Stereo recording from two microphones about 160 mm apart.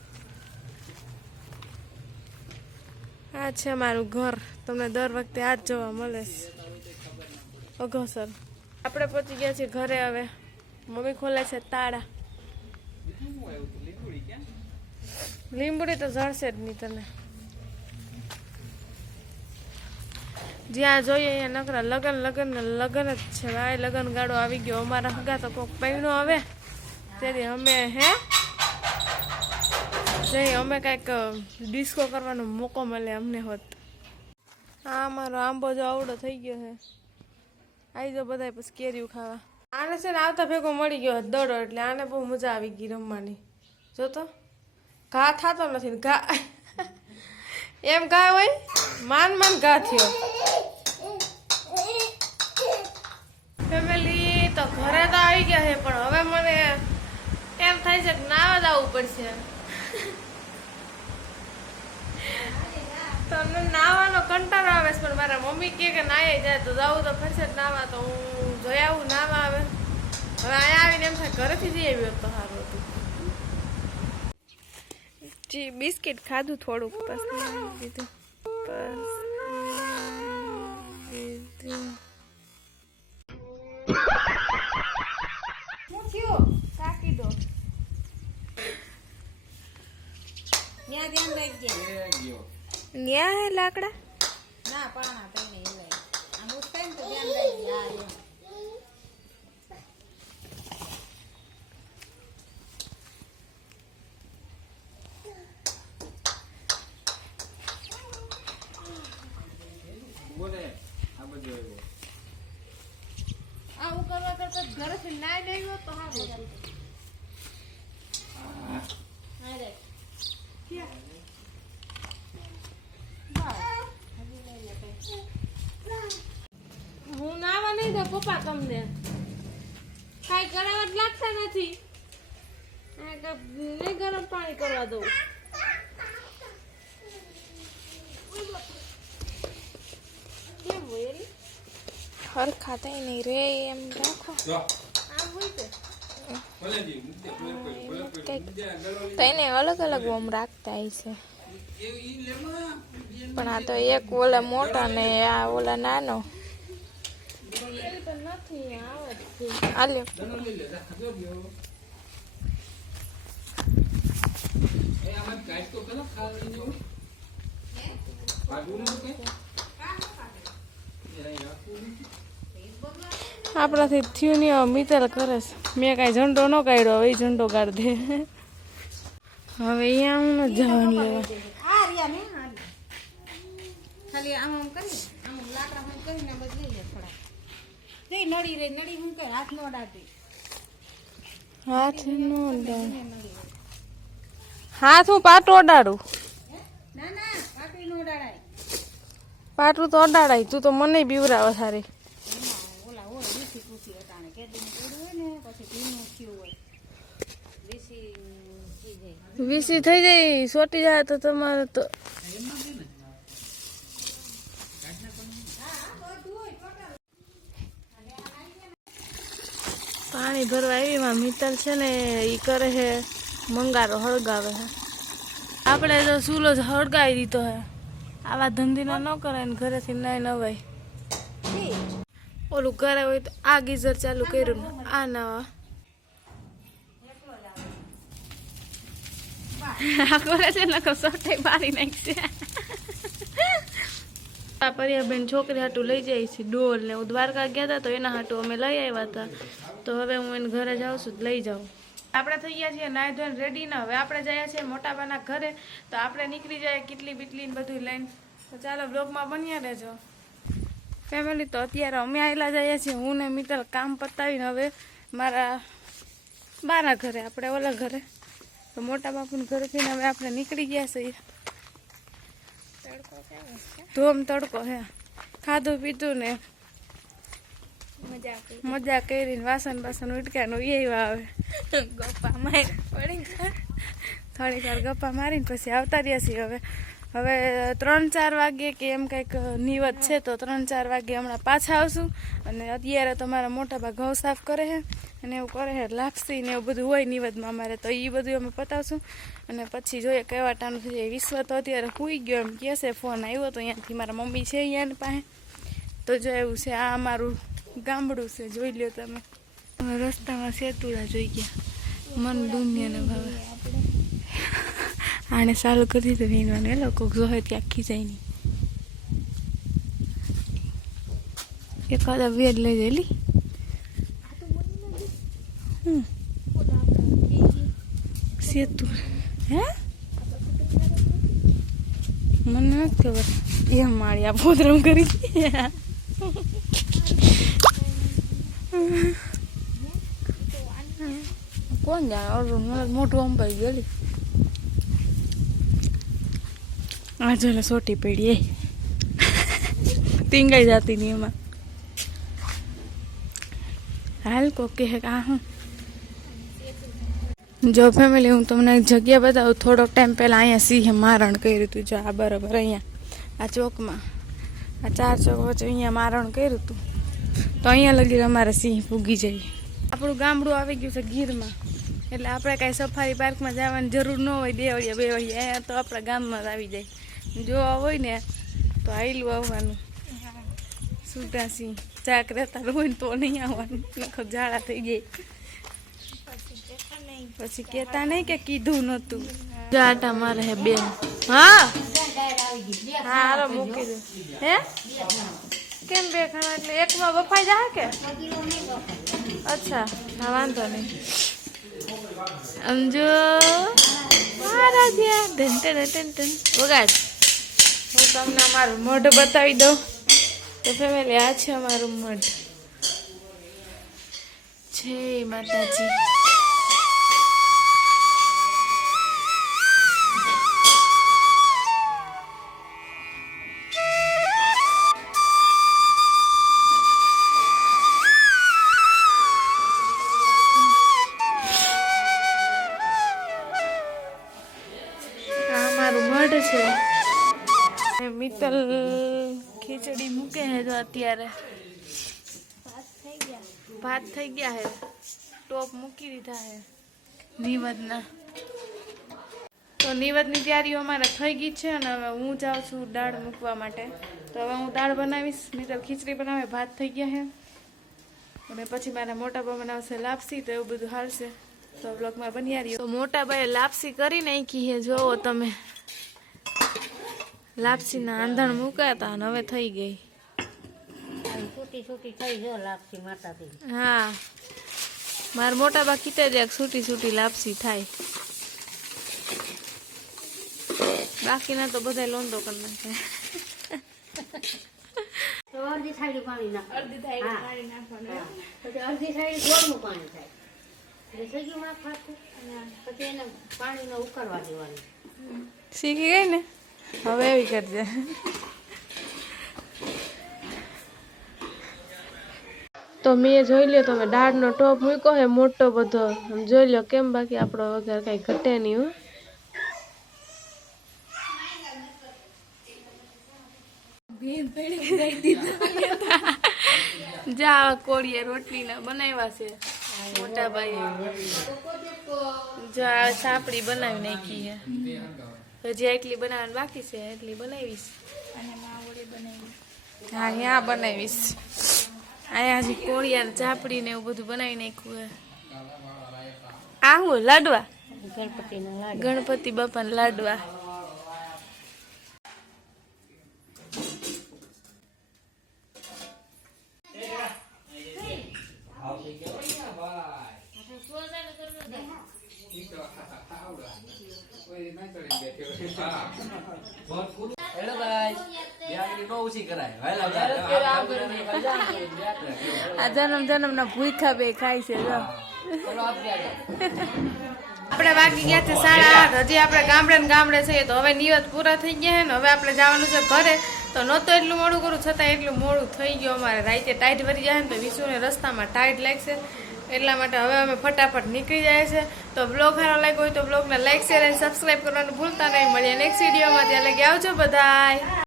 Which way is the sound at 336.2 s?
Centre (ahead or behind).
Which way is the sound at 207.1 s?
65° left (ahead or behind).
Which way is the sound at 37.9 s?
Centre (ahead or behind).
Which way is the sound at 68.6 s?
5° right (ahead or behind).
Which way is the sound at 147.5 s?
15° left (ahead or behind).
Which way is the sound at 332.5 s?
30° left (ahead or behind).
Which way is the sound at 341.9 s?
20° left (ahead or behind).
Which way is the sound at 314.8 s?
35° right (ahead or behind).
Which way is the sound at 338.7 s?
Centre (ahead or behind).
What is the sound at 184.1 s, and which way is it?
A woman's voice, 65° left (ahead or behind).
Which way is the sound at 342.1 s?
10° left (ahead or behind).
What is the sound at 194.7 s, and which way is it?
Speech, centre (ahead or behind).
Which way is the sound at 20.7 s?
5° left (ahead or behind).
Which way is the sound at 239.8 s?
Centre (ahead or behind).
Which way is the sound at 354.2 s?
Centre (ahead or behind).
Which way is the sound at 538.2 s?
50° left (ahead or behind).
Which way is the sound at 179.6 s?
5° left (ahead or behind).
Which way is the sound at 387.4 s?
Centre (ahead or behind).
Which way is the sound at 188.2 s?
45° left (ahead or behind).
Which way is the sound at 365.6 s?
Centre (ahead or behind).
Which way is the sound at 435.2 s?
Centre (ahead or behind).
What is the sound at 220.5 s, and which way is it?
Speech, 20° right (ahead or behind).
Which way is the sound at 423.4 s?
Centre (ahead or behind).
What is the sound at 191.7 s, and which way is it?
Speech, 25° right (ahead or behind).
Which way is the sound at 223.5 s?
10° right (ahead or behind).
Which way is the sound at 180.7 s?
50° left (ahead or behind).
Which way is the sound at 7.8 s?
10° right (ahead or behind).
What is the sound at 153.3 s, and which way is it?
Speech, 25° left (ahead or behind).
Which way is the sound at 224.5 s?
25° left (ahead or behind).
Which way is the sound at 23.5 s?
Centre (ahead or behind).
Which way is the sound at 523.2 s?
Centre (ahead or behind).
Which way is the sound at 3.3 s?
Centre (ahead or behind).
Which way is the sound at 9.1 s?
5° right (ahead or behind).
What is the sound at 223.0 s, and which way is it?
Water, 20° left (ahead or behind).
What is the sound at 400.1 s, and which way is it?
Speech, 5° right (ahead or behind).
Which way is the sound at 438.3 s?
Centre (ahead or behind).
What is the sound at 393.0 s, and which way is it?
A woman's voice, 5° left (ahead or behind).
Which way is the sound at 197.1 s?
60° left (ahead or behind).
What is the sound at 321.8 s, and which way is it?
Speech, 10° left (ahead or behind).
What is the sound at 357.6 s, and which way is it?
Speech, 35° right (ahead or behind).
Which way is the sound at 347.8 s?
10° left (ahead or behind).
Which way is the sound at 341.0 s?
10° left (ahead or behind).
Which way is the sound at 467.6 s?
15° right (ahead or behind).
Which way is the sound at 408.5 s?
5° right (ahead or behind).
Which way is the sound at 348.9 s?
Centre (ahead or behind).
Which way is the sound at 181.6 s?
35° left (ahead or behind).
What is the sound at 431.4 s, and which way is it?
Flute, 10° left (ahead or behind).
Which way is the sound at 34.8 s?
Centre (ahead or behind).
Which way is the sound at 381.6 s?
5° right (ahead or behind).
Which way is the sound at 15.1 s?
5° left (ahead or behind).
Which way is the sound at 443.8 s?
Centre (ahead or behind).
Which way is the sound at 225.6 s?
5° right (ahead or behind).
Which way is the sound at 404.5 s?
10° right (ahead or behind).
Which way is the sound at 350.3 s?
Centre (ahead or behind).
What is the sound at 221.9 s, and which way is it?
Speech, centre (ahead or behind).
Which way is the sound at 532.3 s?
5° right (ahead or behind).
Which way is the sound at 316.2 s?
Centre (ahead or behind).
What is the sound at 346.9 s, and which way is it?
Speech, centre (ahead or behind).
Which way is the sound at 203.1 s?
20° left (ahead or behind).